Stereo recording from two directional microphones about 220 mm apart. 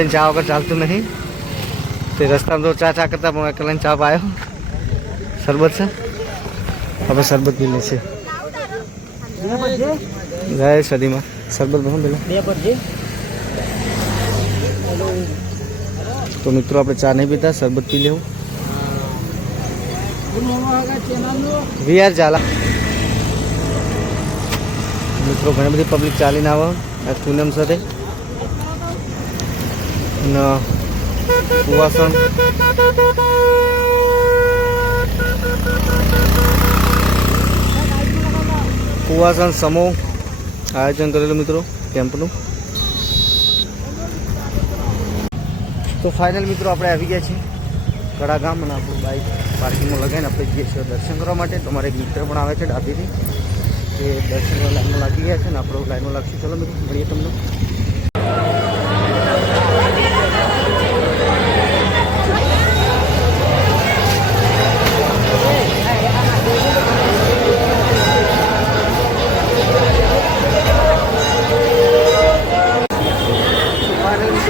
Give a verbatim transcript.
ચા વગર ચાલતું નહીં. તે રસ્તામાં તો ચા ચા કરતા પણ એકલા ચા પાયો. શરબત છે, હવે શરબત પી લે છે. જાય સદીમાં શરબત બહુ પેલા. તો મિત્રો આપણે ચા નહીં પીતા, શરબત પી લેવું. વીઆર ચાલા મિત્રો, ઘણી બધી પબ્લિક ચાલીને આવે આ પૂનમ સાથે. અને કુવાસણ કુવાસણ સમૂહ આયોજન કરેલું મિત્રો કેમ્પનું. તો ફાઇનલ મિત્રો આપણે આવી ગયા છીએ કડા ગામ અને આપણું બાઇક પાર્કિંગમાં લગાવીને આપણે જઈએ છીએ દર્શન કરવા માટે. તમારે એક મિત્ર પણ આવે છે ડાબીથી, એ દર્શન લાઈનમાં લાગી ગયા છે ને આપણે લાઈનમાં લાગશું. ચલો મિત્રો મળીએ તમને.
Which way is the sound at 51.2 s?
5° left (ahead or behind).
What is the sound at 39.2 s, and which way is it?
Speech, 10° right (ahead or behind).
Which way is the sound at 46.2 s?
10° left (ahead or behind).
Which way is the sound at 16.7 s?
15° right (ahead or behind).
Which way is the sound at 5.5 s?
Centre (ahead or behind).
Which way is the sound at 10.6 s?
Centre (ahead or behind).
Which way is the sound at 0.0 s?
Centre (ahead or behind).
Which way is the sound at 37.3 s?
15° left (ahead or behind).